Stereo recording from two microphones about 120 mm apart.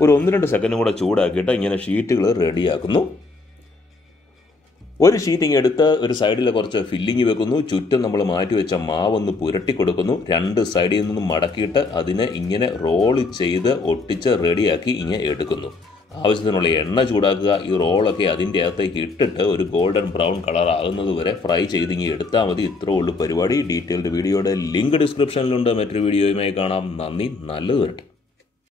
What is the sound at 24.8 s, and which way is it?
Speech, 45° left (ahead or behind).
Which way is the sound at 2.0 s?
30° left (ahead or behind).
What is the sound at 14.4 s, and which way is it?
Speech, 35° left (ahead or behind).